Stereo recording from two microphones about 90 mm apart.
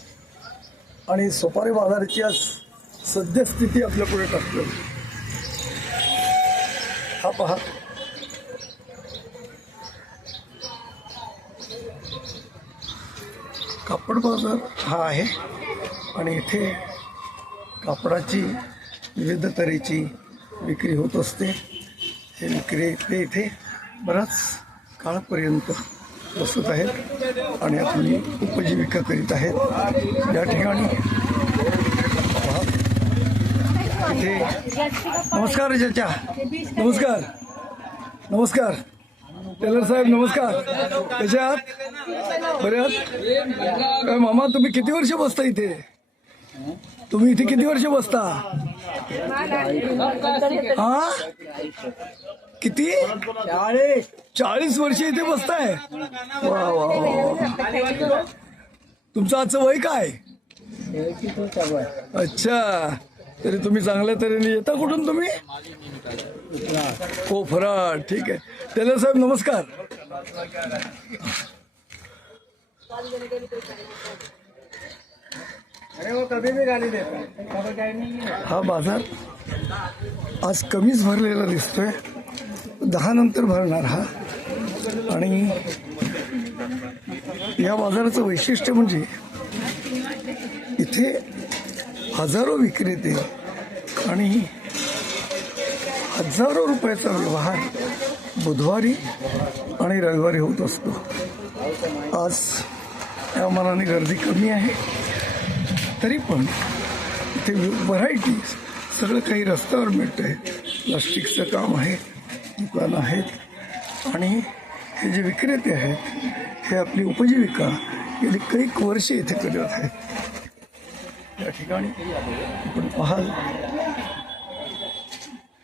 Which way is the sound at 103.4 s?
20° left (ahead or behind).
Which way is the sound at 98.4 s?
25° left (ahead or behind).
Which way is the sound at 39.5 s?
10° right (ahead or behind).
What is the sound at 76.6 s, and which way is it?
Speech, 20° left (ahead or behind).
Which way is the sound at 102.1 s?
45° left (ahead or behind).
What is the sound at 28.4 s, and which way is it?
Speech, 5° left (ahead or behind).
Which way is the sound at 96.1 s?
25° left (ahead or behind).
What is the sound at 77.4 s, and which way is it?
Speech, 10° right (ahead or behind).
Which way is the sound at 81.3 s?
15° left (ahead or behind).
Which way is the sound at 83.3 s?
45° left (ahead or behind).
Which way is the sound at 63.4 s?
10° left (ahead or behind).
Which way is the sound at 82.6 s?
40° left (ahead or behind).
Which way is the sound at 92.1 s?
30° left (ahead or behind).